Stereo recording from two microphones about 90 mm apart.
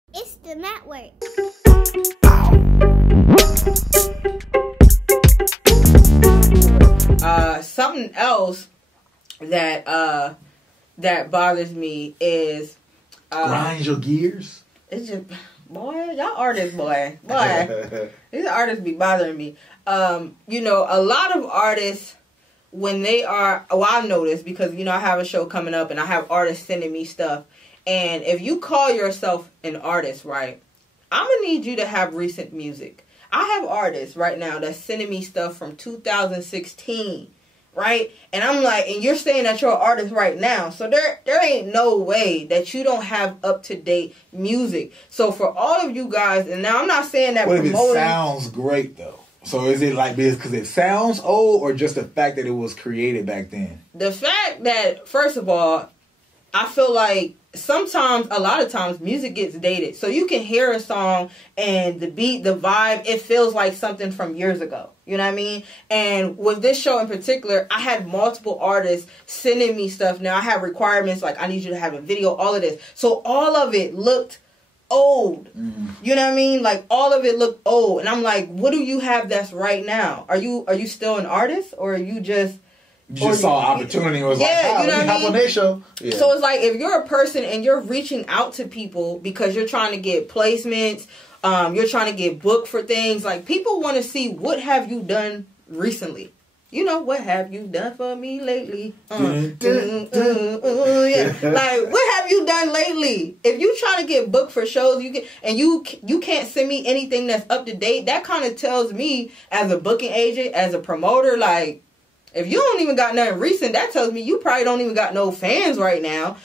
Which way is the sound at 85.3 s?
10° right (ahead or behind).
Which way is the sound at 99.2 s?
15° right (ahead or behind).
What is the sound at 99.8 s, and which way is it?
A man's voice, 5° left (ahead or behind).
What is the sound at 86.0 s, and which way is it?
Speech, 5° left (ahead or behind).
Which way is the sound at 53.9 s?
10° left (ahead or behind).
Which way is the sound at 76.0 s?
5° left (ahead or behind).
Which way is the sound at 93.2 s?
10° left (ahead or behind).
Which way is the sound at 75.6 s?
10° right (ahead or behind).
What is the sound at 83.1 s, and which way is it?
A man's voice, 10° right (ahead or behind).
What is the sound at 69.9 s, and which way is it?
Speech, 5° left (ahead or behind).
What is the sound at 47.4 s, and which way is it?
Speech, 10° right (ahead or behind).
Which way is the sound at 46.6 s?
10° left (ahead or behind).